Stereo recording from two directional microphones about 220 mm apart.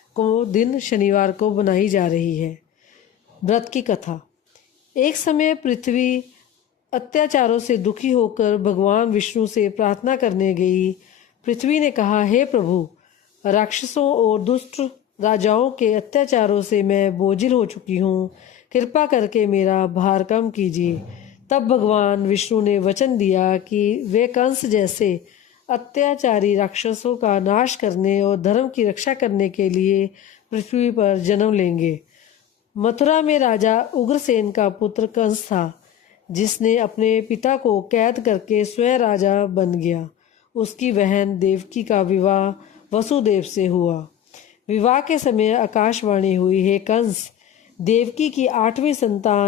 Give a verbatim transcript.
को दिन शनिवार को बनाई जा रही है। व्रत की कथा। एक समय पृथ्वी अत्याचारों से दुखी होकर भगवान विष्णु से प्रार्थना करने गई। पृथ्वी ने कहा, हे प्रभु, राक्षसों और दुष्ट राजाओं के अत्याचारों से मैं बोझिल हो चुकी हूँ, कृपा करके मेरा भार कम कीजिए। तब भगवान विष्णु ने वचन दिया कि वे कंस जैसे अत्याचारी राक्षसों का नाश करने और धर्म की रक्षा करने के लिए पृथ्वी पर जन्म लेंगे। मथुरा में राजा उग्रसेन का पुत्र कंस था, जिसने अपने पिता को कैद करके स्वयं राजा बन गया। उसकी बहन देवकी का विवाह वसुदेव से हुआ। विवाह के समय आकाशवाणी हुई, हे कंस, देवकी की आठवीं संतान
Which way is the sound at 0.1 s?
30° left (ahead or behind).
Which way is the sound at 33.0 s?
30° left (ahead or behind).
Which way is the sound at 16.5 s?
30° left (ahead or behind).